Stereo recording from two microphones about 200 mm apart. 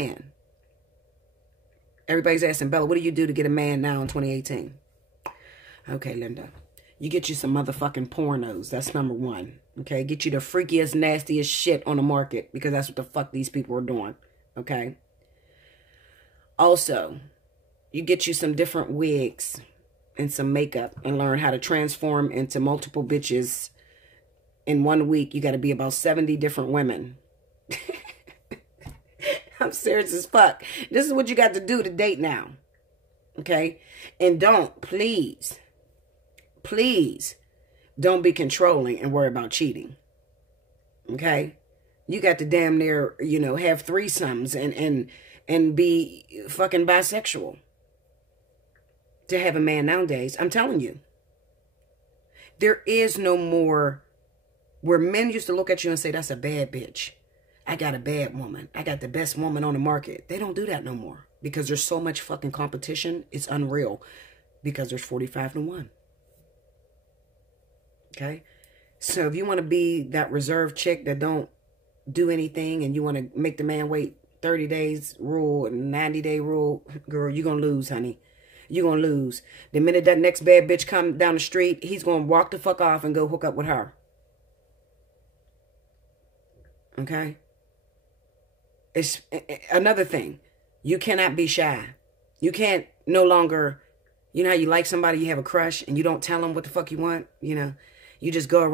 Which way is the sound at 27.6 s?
35° right (ahead or behind).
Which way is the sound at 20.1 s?
40° right (ahead or behind).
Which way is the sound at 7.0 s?
35° right (ahead or behind).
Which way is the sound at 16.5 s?
40° right (ahead or behind).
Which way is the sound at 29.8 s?
40° right (ahead or behind).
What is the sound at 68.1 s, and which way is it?
Speech, 45° right (ahead or behind).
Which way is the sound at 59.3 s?
45° right (ahead or behind).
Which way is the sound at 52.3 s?
45° right (ahead or behind).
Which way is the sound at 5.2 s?
55° right (ahead or behind).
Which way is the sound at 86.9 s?
45° right (ahead or behind).